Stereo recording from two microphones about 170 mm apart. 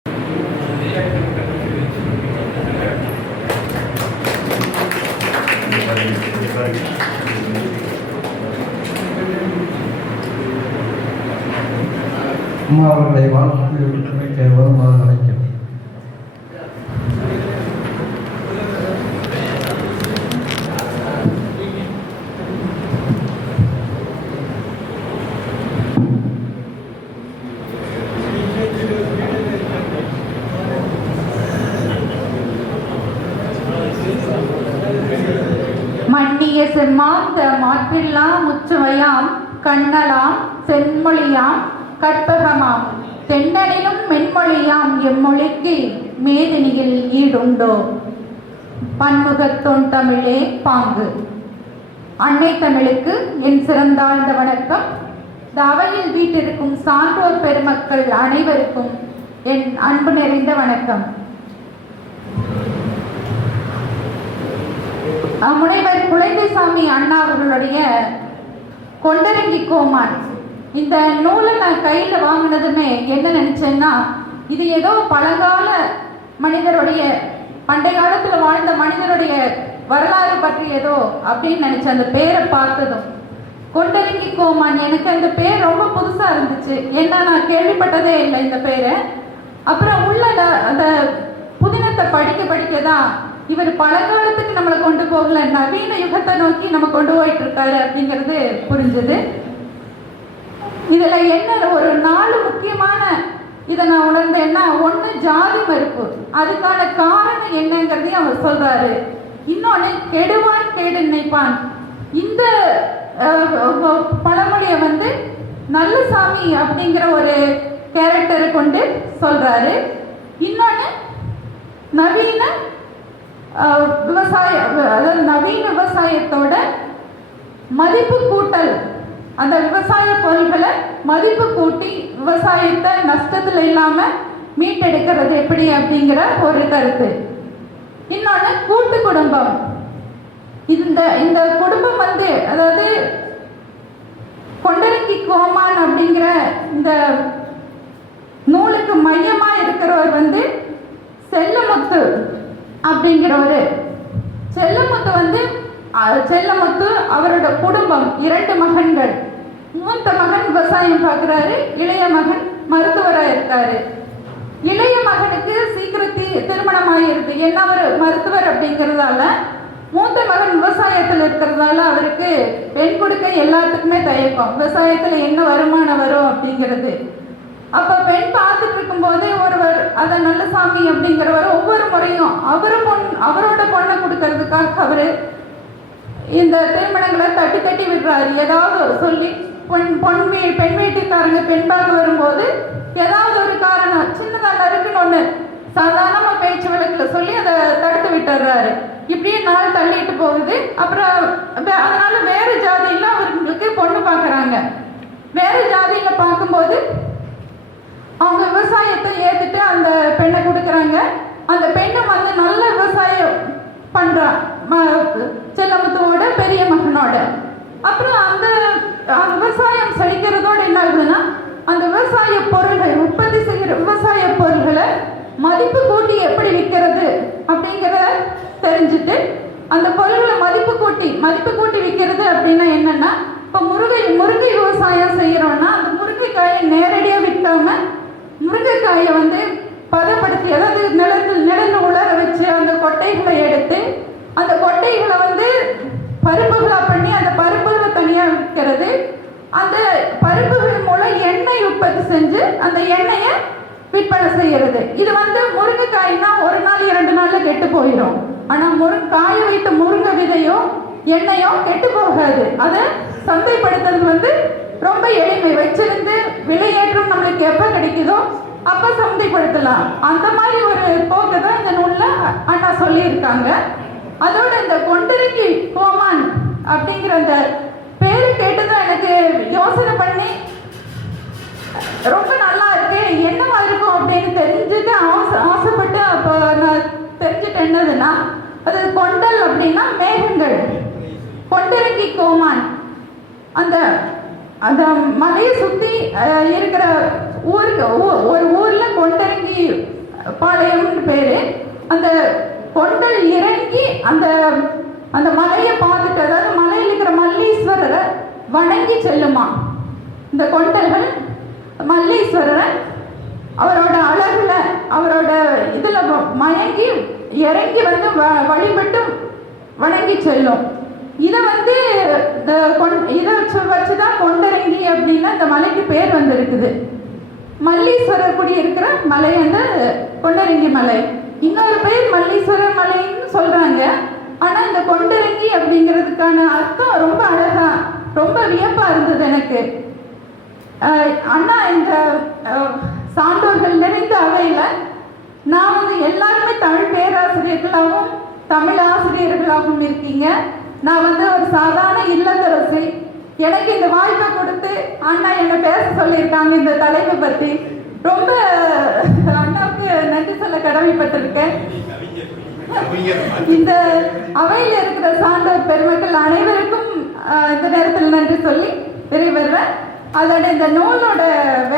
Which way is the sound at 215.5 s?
15° right (ahead or behind).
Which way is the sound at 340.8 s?
15° right (ahead or behind).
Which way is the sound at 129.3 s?
15° right (ahead or behind).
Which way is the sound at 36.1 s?
20° right (ahead or behind).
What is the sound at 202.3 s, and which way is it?
Speech, 20° right (ahead or behind).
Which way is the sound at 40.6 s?
15° right (ahead or behind).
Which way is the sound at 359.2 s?
20° right (ahead or behind).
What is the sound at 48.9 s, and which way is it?
A woman's voice, 15° right (ahead or behind).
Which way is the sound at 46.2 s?
15° right (ahead or behind).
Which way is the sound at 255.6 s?
20° right (ahead or behind).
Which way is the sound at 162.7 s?
15° right (ahead or behind).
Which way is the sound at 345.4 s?
15° right (ahead or behind).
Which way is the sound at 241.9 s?
15° right (ahead or behind).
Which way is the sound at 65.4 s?
15° right (ahead or behind).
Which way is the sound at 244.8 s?
15° right (ahead or behind).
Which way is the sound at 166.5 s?
15° right (ahead or behind).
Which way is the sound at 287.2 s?
15° right (ahead or behind).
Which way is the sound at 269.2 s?
15° right (ahead or behind).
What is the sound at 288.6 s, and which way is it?
A woman's voice, 15° right (ahead or behind).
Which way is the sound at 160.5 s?
15° right (ahead or behind).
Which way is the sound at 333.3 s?
15° right (ahead or behind).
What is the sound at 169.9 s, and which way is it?
A woman's voice, 15° right (ahead or behind).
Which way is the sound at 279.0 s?
15° right (ahead or behind).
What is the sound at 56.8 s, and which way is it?
A woman's voice, 15° right (ahead or behind).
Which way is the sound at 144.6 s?
15° right (ahead or behind).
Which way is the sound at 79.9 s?
15° right (ahead or behind).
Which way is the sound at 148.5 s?
15° right (ahead or behind).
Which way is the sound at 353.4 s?
15° right (ahead or behind).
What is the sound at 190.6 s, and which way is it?
A woman's voice, 15° right (ahead or behind).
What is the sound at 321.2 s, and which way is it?
Speech, 15° right (ahead or behind).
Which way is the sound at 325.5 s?
15° right (ahead or behind).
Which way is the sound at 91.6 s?
15° right (ahead or behind).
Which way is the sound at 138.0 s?
15° right (ahead or behind).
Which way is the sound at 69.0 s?
15° right (ahead or behind).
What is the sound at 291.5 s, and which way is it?
A woman's voice, 15° right (ahead or behind).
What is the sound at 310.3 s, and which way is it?
Speech, 15° right (ahead or behind).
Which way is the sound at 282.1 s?
15° right (ahead or behind).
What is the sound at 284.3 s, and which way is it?
Music, 15° right (ahead or behind).